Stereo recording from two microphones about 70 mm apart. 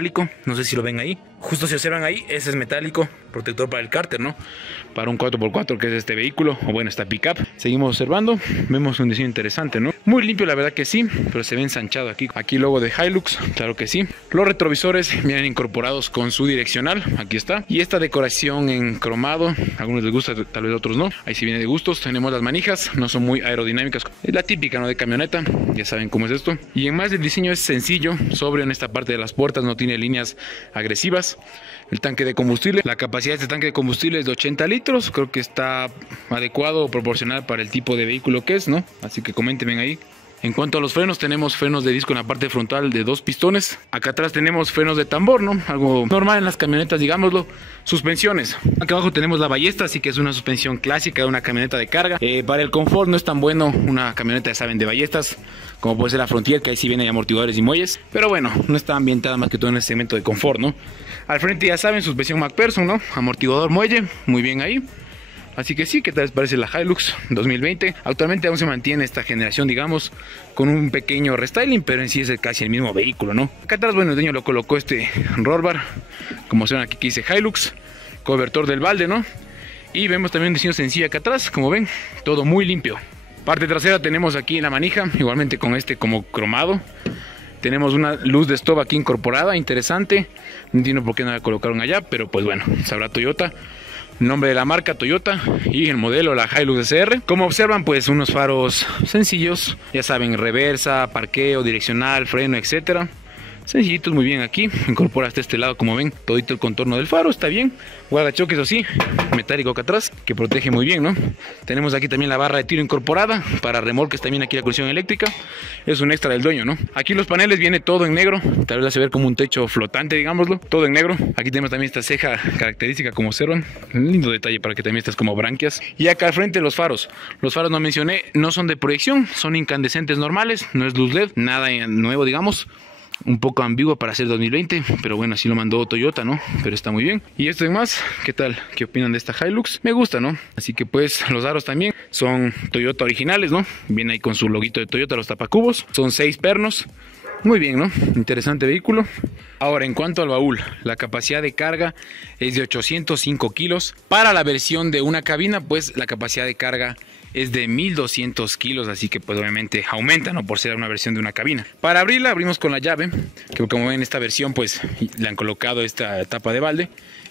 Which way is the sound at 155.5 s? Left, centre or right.
Right.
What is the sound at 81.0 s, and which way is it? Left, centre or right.
Speech, centre.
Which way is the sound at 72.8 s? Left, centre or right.
Right.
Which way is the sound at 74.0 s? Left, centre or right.
Right.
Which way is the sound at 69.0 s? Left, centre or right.
Right.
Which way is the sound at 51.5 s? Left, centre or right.
Right.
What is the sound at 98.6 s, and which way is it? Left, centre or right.
Speech, right.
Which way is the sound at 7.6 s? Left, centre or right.
Right.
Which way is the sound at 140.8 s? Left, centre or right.
Right.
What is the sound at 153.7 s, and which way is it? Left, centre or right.
Speech, right.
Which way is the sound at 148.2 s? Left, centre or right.
Right.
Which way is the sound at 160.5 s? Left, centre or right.
Right.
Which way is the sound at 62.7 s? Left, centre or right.
Right.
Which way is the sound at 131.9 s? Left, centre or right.
Right.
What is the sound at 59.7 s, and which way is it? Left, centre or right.
Speech, right.